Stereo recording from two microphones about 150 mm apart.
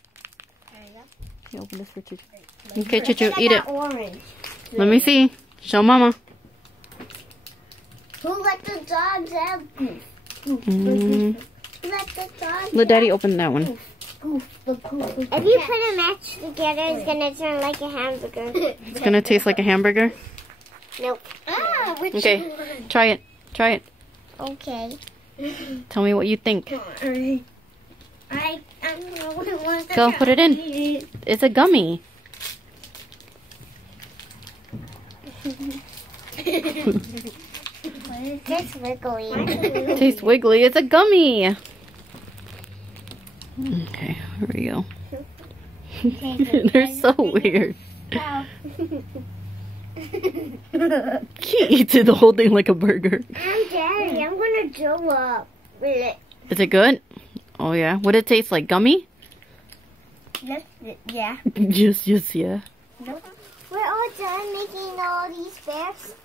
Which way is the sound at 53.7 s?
55° right (ahead or behind).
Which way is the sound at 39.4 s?
70° left (ahead or behind).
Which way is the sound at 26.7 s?
70° left (ahead or behind).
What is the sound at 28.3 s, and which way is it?
A woman's voice, 90° left.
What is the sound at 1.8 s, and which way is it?
Speech, 20° left (ahead or behind).